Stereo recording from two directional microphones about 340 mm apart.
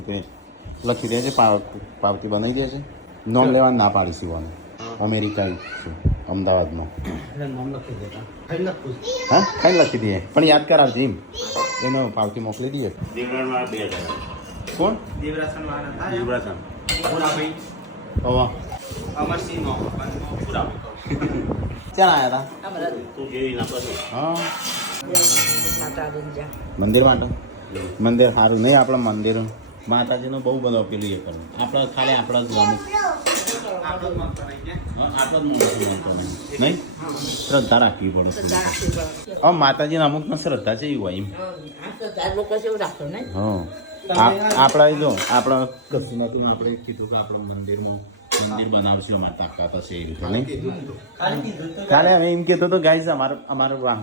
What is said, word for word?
લખી દે છે પાવતી બનાવી દે છે નોમ લેવા ના પાડી સીવાનું અમેરિકા છે અમદાવાદનો હા ખાઈ લખી દઈએ પણ યાદ કરાવજે એમ એનો પાવતી મોકલી દઈએ કોણ દેવરાસન હવા અમરસિંહ ક્યાં આવ્યા હતા હા મંદિર માટે મંદિર સારું નહીં આપણા મંદિર માતાજીનું બહુ બધો પેલું એ કરવું આપણે ખાલી આપણા જ ગમું નહીં શ્રદ્ધા રાખવી પડે હવે માતાજીને અમુક ને શ્રદ્ધા છે એવું હોય એમ હા આપણા જો આપણા કચ્છમાં આપણે કીધું કે આપણા મંદિરમાં મંદિર બનાવશું અમારે તાકાત હશે એ રીતે નહીં કાલે અમે એમ કહેતો તો ગાઈઝ અમારે અમારું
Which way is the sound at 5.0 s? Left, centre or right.
Centre.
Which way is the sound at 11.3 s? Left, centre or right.
Right.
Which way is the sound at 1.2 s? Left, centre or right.
Right.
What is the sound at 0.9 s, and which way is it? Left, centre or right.
Speech, centre.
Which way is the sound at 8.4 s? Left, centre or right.
Centre.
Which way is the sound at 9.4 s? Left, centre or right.
Right.